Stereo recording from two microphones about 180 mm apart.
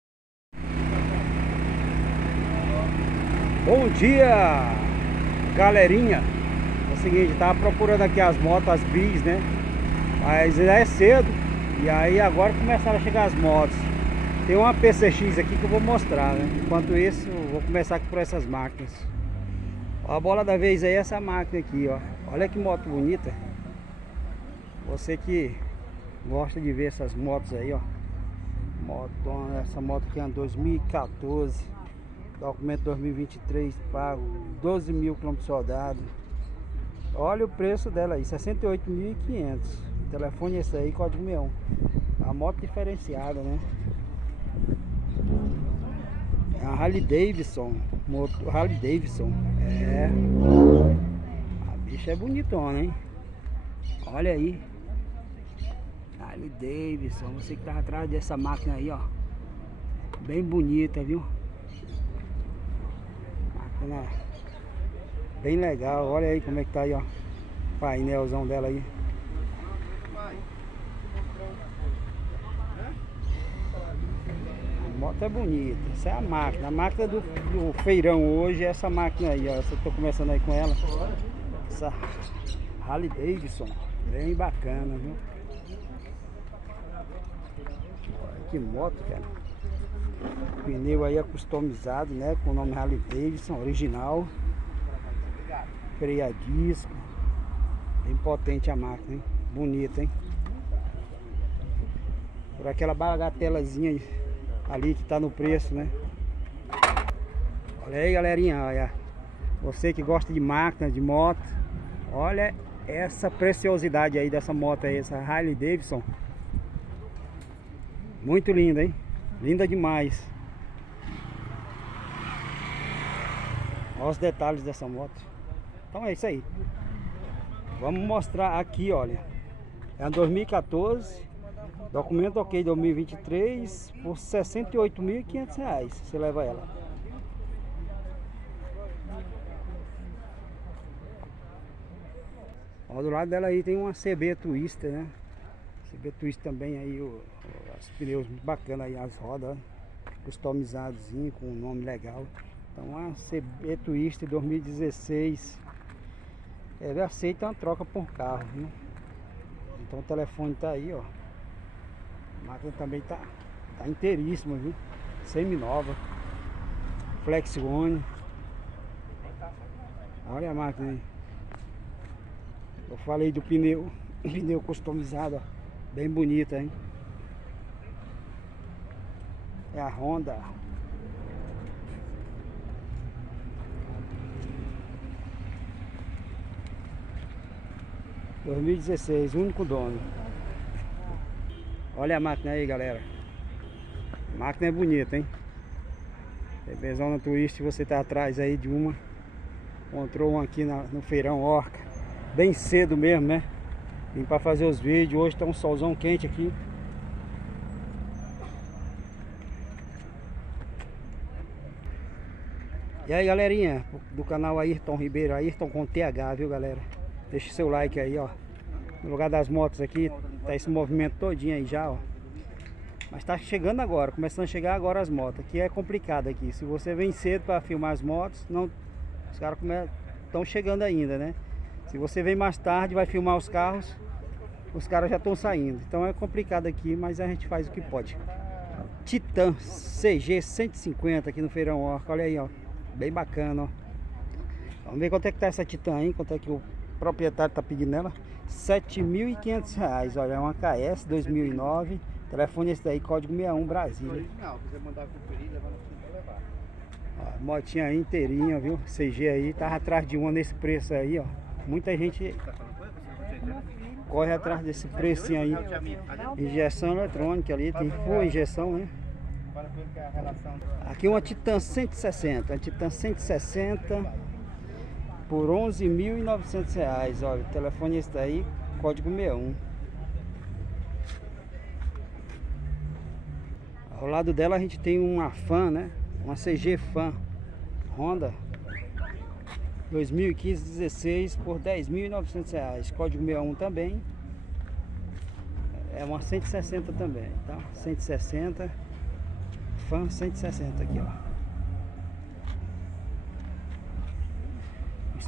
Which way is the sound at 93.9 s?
5° left (ahead or behind).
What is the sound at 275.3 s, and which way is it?
Speech, centre (ahead or behind).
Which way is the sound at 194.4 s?
10° left (ahead or behind).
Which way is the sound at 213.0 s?
5° right (ahead or behind).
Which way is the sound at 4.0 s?
5° left (ahead or behind).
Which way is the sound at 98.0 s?
5° left (ahead or behind).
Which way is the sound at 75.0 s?
5° left (ahead or behind).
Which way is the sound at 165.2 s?
Centre (ahead or behind).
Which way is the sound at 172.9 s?
5° left (ahead or behind).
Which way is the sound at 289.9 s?
5° left (ahead or behind).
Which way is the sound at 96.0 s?
5° left (ahead or behind).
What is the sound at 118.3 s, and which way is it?
Speech, 10° left (ahead or behind).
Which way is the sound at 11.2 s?
50° right (ahead or behind).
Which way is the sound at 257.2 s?
Centre (ahead or behind).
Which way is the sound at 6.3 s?
50° right (ahead or behind).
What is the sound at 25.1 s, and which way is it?
A man's voice, centre (ahead or behind).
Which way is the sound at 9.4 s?
50° right (ahead or behind).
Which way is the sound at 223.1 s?
Centre (ahead or behind).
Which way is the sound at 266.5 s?
Centre (ahead or behind).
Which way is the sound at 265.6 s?
30° left (ahead or behind).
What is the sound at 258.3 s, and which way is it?
Speech, centre (ahead or behind).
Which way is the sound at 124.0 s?
Centre (ahead or behind).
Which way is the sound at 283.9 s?
Centre (ahead or behind).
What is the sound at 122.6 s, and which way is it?
Vehicle, 70° left (ahead or behind).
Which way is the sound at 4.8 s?
50° right (ahead or behind).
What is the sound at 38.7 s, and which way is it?
A man's voice, 10° left (ahead or behind).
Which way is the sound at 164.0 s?
5° right (ahead or behind).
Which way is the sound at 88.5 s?
25° right (ahead or behind).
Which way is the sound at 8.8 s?
50° right (ahead or behind).